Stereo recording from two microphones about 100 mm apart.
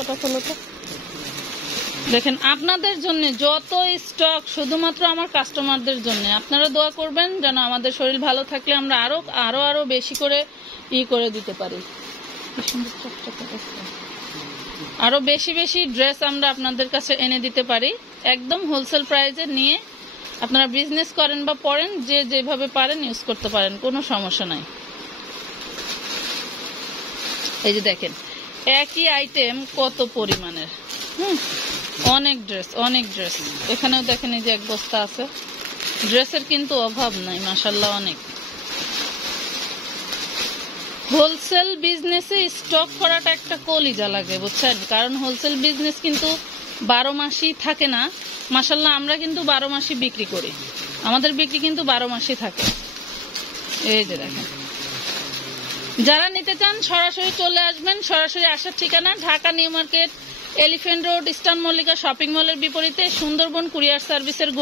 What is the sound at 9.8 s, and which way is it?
Speech, 45° right (ahead or behind).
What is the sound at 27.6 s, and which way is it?
Speech, 40° right (ahead or behind).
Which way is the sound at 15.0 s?
30° right (ahead or behind).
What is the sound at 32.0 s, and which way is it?
Speech, 15° right (ahead or behind).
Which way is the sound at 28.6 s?
20° right (ahead or behind).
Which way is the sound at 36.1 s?
15° right (ahead or behind).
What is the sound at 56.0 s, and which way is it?
Speech, 20° right (ahead or behind).